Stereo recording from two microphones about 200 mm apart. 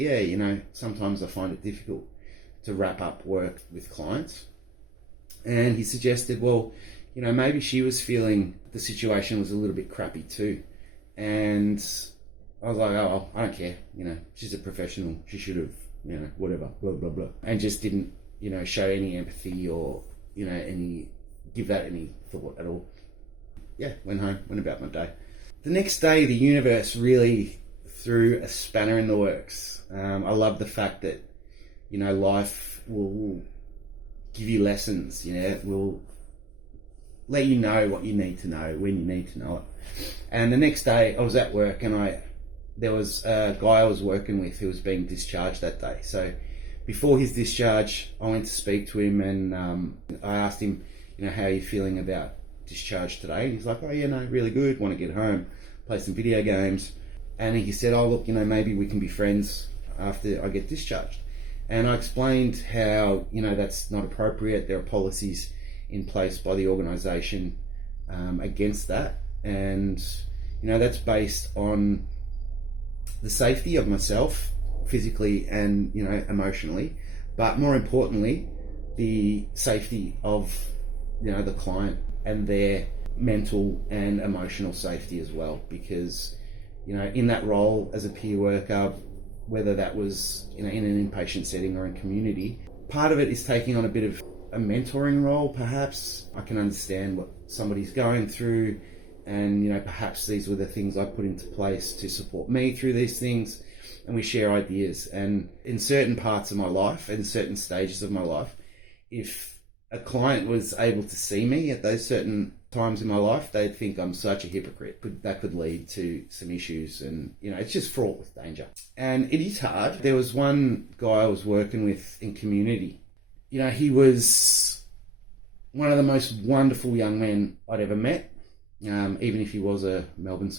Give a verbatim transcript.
Yeah, you know, sometimes I find it difficult to wrap up work with clients. And he suggested, well, you know, maybe she was feeling the situation was a little bit crappy too. And I was like, oh, I don't care. You know, she's a professional. She should have, you know, whatever, blah, blah, blah. And just didn't, you know, show any empathy or, you know, any, give that any thought at all. Yeah, went home, went about my day. The next day, the universe really threw a spanner in the works. Um, I love the fact that, you know, life will give you lessons, you know, it will let you know what you need to know when you need to know it. And the next day I was at work and I there was a guy I was working with who was being discharged that day. So before his discharge, I went to speak to him and um, I asked him, you know, how are you feeling about discharge today? And he's like, oh yeah, no, really good, want to get home, play some video games. And he said, oh look, you know, maybe we can be friends after I get discharged. And I explained how, you know, that's not appropriate. There are policies in place by the organisation um, against that. And, you know, that's based on the safety of myself, physically and, you know, emotionally. But more importantly, the safety of, you know, the client and their mental and emotional safety as well. Because, you know, in that role as a peer worker, whether that was, you know, in an inpatient setting or in community, part of it is taking on a bit of a mentoring role, perhaps. I can understand what somebody's going through and, you know, perhaps these were the things I put into place to support me through these things, and we share ideas. And in certain parts of my life and certain stages of my life, if a client was able to see me at those certain times in my life, they'd think I'm such a hypocrite. That could lead to some issues, and, you know, it's just fraught with danger. And it is hard. There was one guy I was working with in community. You know, he was one of the most wonderful young men I'd ever met, um, even if he was a Melbourne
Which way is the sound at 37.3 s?
55° right (ahead or behind).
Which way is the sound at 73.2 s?
55° right (ahead or behind).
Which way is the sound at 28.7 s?
55° right (ahead or behind).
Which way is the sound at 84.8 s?
50° right (ahead or behind).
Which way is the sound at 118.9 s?
55° right (ahead or behind).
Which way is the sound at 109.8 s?
55° right (ahead or behind).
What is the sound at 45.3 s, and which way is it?
Speech, 55° right (ahead or behind).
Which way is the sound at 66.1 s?
50° right (ahead or behind).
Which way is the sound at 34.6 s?
50° right (ahead or behind).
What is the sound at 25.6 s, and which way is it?
Speech, 55° right (ahead or behind).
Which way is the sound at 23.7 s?
50° right (ahead or behind).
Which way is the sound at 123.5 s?
55° right (ahead or behind).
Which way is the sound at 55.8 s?
55° right (ahead or behind).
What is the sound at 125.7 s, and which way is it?
Speech, 50° right (ahead or behind).